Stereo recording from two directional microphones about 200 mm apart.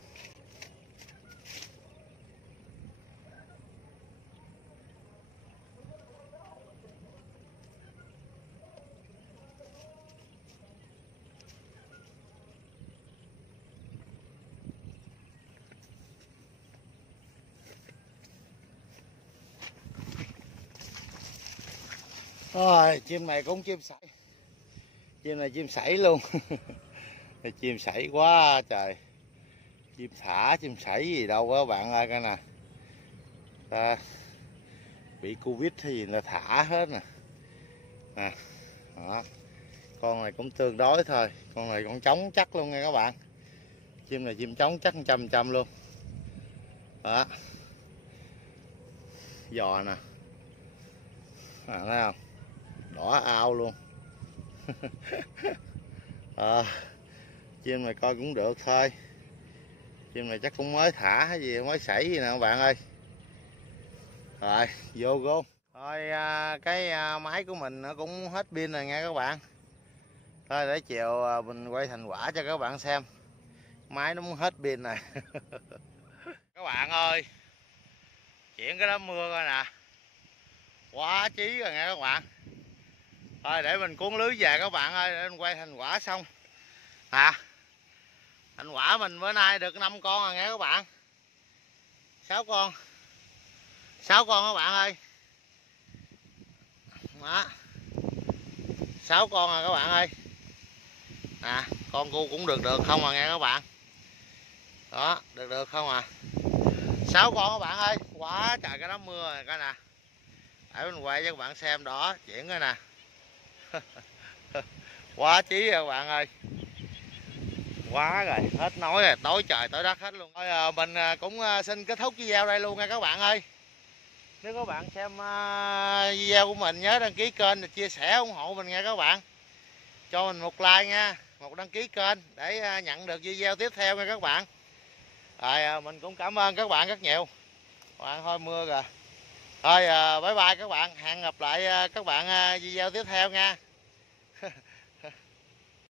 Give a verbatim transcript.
Rồi, chim này cũng chim sảy. Chim này chim sảy luôn. Chim sảy quá trời. Chim thả, chim sảy gì đâu các bạn ơi, coi nè. Ta bị Covid hay gì là thả hết nè. Nè. Đó. Con này cũng tương đối thôi. Con này con trống chắc luôn nha các bạn. Chim này chim trống chắc trăm trăm luôn. Đó. Giò nè. À, thấy không? Đỏ ao luôn. À, chim này coi cũng được thôi. Chim này chắc cũng mới thả hay gì, mới sảy gì nè các bạn ơi. Rồi, vô vô. Thôi à, cái à, máy của mình nó cũng hết pin rồi nha các bạn. Thôi để chiều à, mình quay thành quả cho các bạn xem. Máy nó muốn hết pin này. Các bạn ơi, chuyển cái đám mưa coi nè. Quá chí rồi nha các bạn. Thôi để mình cuốn lưới về các bạn ơi, để mình quay thành quả xong. À, thành quả mình bữa nay được năm con rồi nha các bạn. sáu con. sáu con các bạn ơi. Đó. sáu con rồi các bạn ơi. À, con cu cũng được được không à nghe các bạn. Đó, được được không à. sáu con các bạn ơi. Quá trời cái đám mưa rồi coi nè. Để mình quay cho các bạn xem đó, chuyển coi nè. Quá chí rồi các bạn ơi. Quá rồi, hết nói rồi, tối trời tối đất hết luôn. Thôi à, mình cũng xin kết thúc video đây luôn nha các bạn ơi. Nếu các bạn xem uh, video của mình nhớ đăng ký kênh và chia sẻ ủng hộ mình nha các bạn. Cho mình một like nha, một đăng ký kênh để uh, nhận được video tiếp theo nha các bạn. Rồi uh, mình cũng cảm ơn các bạn rất nhiều. Các bạn thôi mưa rồi. Thôi uh, bye bye các bạn, hẹn gặp lại uh, các bạn uh, video tiếp theo nha.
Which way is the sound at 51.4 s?
35° left (ahead or behind).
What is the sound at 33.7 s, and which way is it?
Speech, 30° left (ahead or behind).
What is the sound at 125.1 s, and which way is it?
Speech, 5° left (ahead or behind).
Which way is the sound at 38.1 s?
35° left (ahead or behind).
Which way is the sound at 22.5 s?
35° left (ahead or behind).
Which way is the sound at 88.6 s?
10° right (ahead or behind).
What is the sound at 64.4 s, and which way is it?
Speech, 45° left (ahead or behind).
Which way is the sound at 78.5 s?
Centre (ahead or behind).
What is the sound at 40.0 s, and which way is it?
Speech, 40° left (ahead or behind).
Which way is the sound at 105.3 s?
30° left (ahead or behind).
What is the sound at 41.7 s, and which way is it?
Speech, 40° left (ahead or behind).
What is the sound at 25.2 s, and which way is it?
Speech, 30° left (ahead or behind).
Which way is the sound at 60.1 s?
45° left (ahead or behind).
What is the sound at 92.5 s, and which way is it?
Speech, 5° left (ahead or behind).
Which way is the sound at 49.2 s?
40° left (ahead or behind).